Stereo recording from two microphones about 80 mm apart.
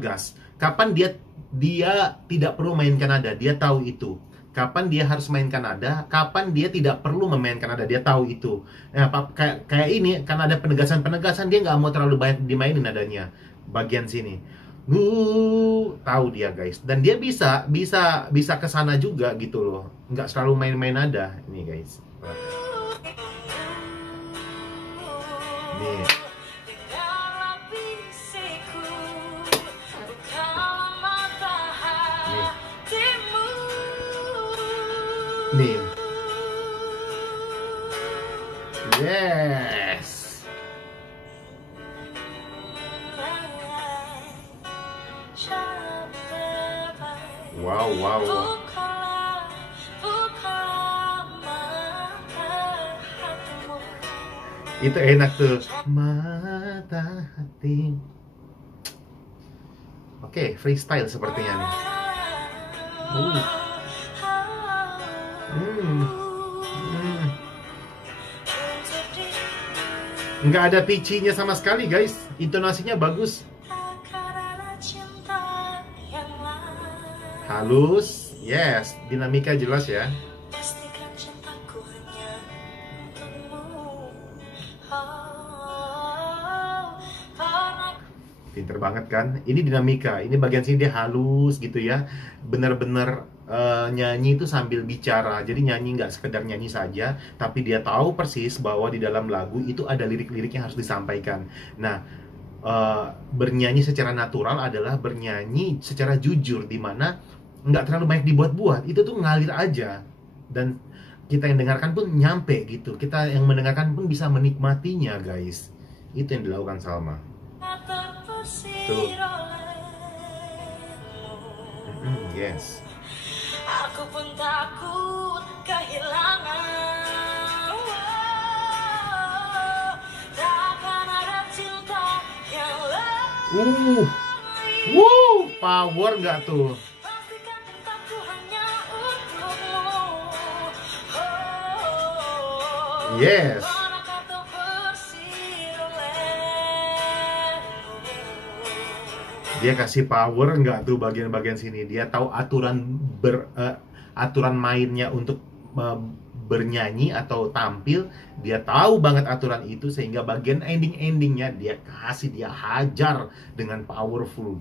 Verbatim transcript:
gas. Kapan dia dia tidak perlu mainkan nada, dia tahu itu. Kapan dia harus mainkan nada, kapan dia tidak perlu memainkan nada, dia tahu itu. Nah, kayak, kayak ini, karena ada penegasan-penegasan, dia nggak mau terlalu banyak dimainin nadanya. Bagian sini, uh, tahu dia guys. Dan dia bisa, bisa, bisa kesana juga gitu loh. Nggak selalu main-main nada, ini guys. Nih. Nih. Yes. Wow, wow, wow. Itu enak tuh. Mata hati. Oke, freestyle sepertinya nih. Uh. Hmm. Hmm. Nggak ada pitchy-nya sama sekali guys. Intonasinya bagus. Halus. Yes, dinamika jelas ya. Pinter banget kan. Ini dinamika. Ini bagian sini dia halus gitu ya. Bener-bener Uh, nyanyi itu sambil bicara. Jadi nyanyi nggak sekedar nyanyi saja, tapi dia tahu persis bahwa di dalam lagu itu ada lirik-lirik yang harus disampaikan. Nah, uh, bernyanyi secara natural adalah bernyanyi secara jujur, dimana nggak terlalu banyak dibuat-buat. Itu tuh ngalir aja, dan kita yang dengarkan pun nyampe gitu. Kita yang mendengarkan pun bisa menikmatinya guys. Itu yang dilakukan Salma. Tuh. Mm-hmm, yes. Aku pun takut kehilangan. Takkan ada cinta yang lebih. Uh, uh, power nggak tuh? Pastikan cintaku hanya untukmu. Yes. Dia kasih power nggak tuh bagian-bagian sini. Dia tahu aturan ber uh, aturan mainnya untuk uh, bernyanyi atau tampil. Dia tahu banget aturan itu, sehingga bagian ending-endingnya dia kasih, dia hajar dengan powerful.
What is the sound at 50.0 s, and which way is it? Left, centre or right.
Music, left.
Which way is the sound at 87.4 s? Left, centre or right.
Left.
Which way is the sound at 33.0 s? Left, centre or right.
Left.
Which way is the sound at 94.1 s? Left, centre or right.
Centre.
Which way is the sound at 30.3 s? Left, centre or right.
Left.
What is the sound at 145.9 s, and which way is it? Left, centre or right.
Music, left.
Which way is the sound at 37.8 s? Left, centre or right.
Left.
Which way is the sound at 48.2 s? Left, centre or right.
Left.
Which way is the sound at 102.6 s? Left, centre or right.
Centre.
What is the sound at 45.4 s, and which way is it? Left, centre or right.
Music, left.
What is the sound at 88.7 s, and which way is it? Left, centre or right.
Speech, right.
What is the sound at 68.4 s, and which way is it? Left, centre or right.
Music, left.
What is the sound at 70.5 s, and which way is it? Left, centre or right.
Speech, centre.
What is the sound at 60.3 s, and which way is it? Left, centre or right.
Speech, centre.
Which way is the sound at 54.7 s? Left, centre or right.
Centre.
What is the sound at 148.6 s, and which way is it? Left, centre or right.
Music, left.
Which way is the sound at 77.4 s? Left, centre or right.
Centre.